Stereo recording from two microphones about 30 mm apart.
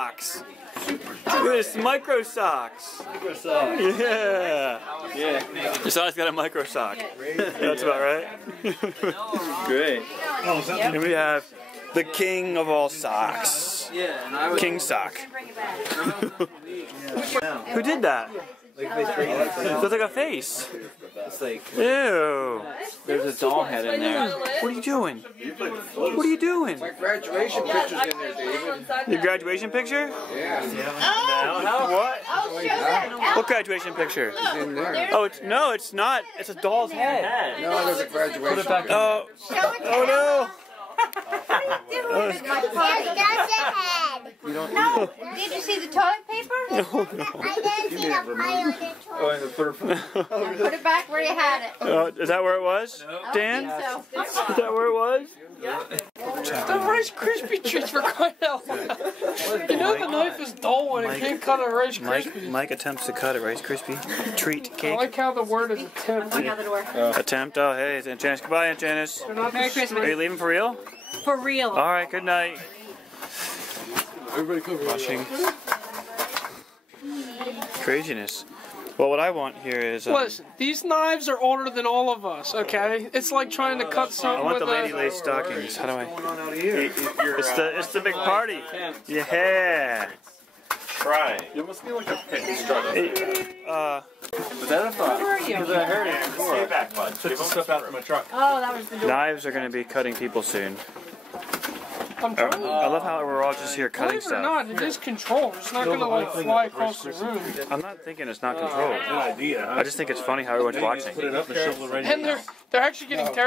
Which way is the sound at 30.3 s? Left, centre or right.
Left.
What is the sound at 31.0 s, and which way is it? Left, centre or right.
Speech, left.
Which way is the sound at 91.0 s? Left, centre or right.
Centre.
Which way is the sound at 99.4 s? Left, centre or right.
Right.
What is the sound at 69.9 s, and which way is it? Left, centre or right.
Speech, centre.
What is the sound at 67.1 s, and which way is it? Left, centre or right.
Speech, centre.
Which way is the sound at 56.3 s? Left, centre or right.
Centre.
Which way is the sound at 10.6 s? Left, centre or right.
Centre.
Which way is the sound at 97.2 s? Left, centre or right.
Right.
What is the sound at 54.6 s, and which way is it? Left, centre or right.
Speech, left.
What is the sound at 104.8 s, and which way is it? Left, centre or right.
Speech, left.